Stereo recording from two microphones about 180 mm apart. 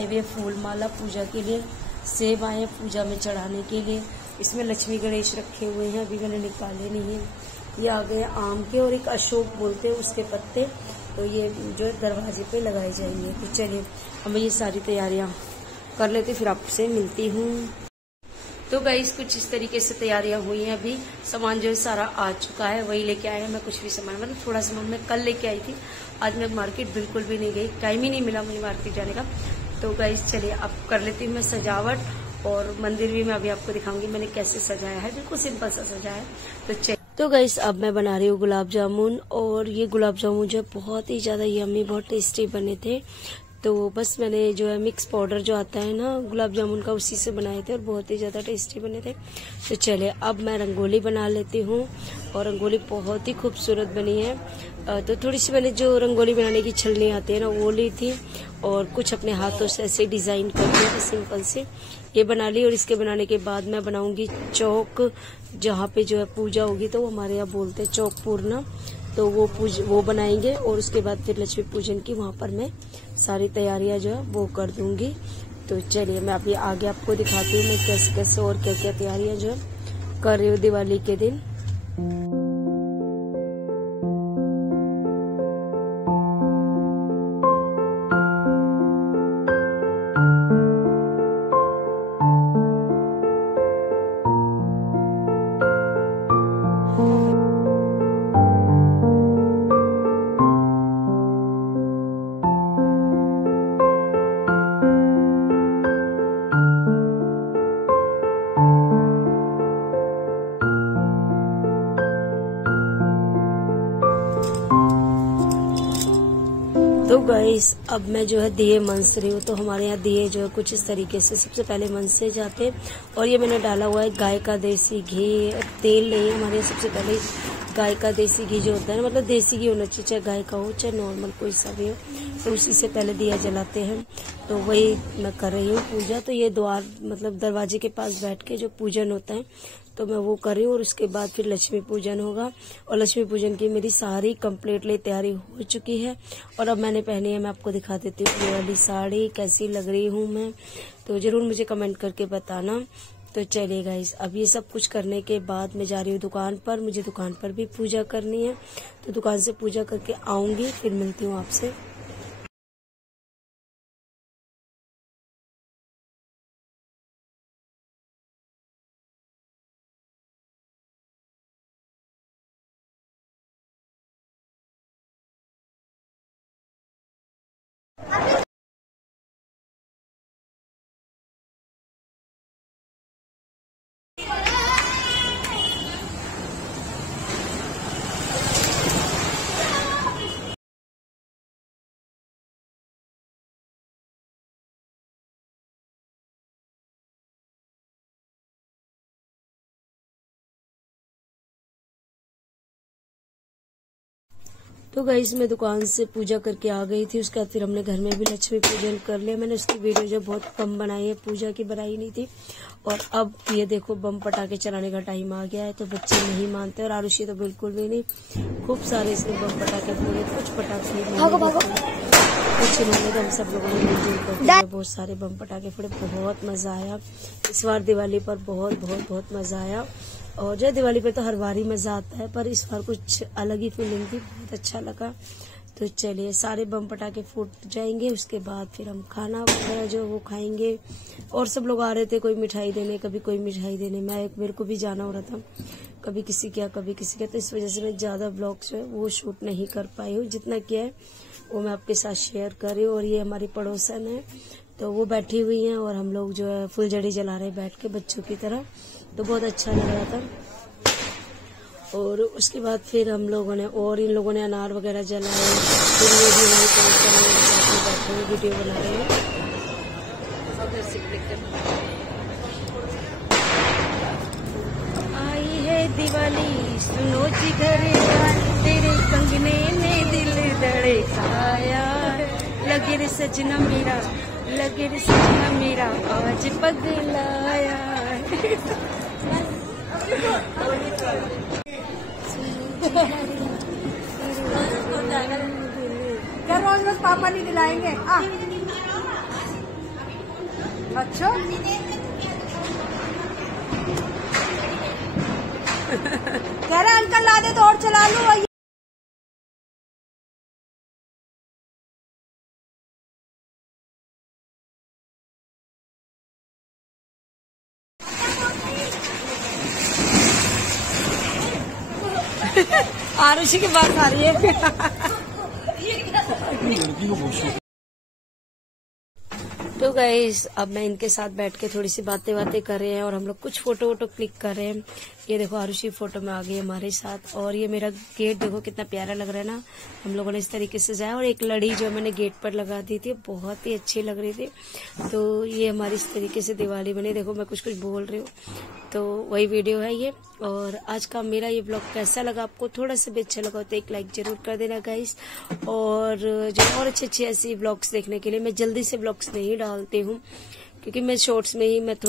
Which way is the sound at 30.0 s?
10° right (ahead or behind).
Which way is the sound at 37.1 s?
Centre (ahead or behind).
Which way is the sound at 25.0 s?
Centre (ahead or behind).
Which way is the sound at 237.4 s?
15° right (ahead or behind).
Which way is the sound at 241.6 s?
10° right (ahead or behind).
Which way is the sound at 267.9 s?
5° left (ahead or behind).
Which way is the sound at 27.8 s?
5° right (ahead or behind).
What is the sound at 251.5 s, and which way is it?
A man's voice, 5° right (ahead or behind).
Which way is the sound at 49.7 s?
Centre (ahead or behind).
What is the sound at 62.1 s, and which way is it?
A woman's voice, centre (ahead or behind).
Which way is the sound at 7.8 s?
15° left (ahead or behind).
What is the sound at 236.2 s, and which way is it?
A woman's voice, 35° right (ahead or behind).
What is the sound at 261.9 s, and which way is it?
A man's voice, centre (ahead or behind).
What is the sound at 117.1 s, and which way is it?
Speech, 10° left (ahead or behind).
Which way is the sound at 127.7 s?
5° left (ahead or behind).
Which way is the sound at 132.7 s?
10° left (ahead or behind).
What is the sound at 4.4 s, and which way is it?
Speech, 10° left (ahead or behind).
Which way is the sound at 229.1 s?
10° right (ahead or behind).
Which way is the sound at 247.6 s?
15° right (ahead or behind).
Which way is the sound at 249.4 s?
10° right (ahead or behind).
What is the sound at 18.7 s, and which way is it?
A woman's voice, 10° right (ahead or behind).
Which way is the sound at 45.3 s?
Centre (ahead or behind).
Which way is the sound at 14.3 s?
5° left (ahead or behind).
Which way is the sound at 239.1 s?
10° right (ahead or behind).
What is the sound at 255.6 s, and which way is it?
A woman's voice, 10° right (ahead or behind).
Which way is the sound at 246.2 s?
40° right (ahead or behind).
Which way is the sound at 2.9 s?
Centre (ahead or behind).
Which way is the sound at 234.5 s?
15° right (ahead or behind).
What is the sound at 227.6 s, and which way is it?
Speech, 5° right (ahead or behind).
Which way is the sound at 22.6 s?
5° right (ahead or behind).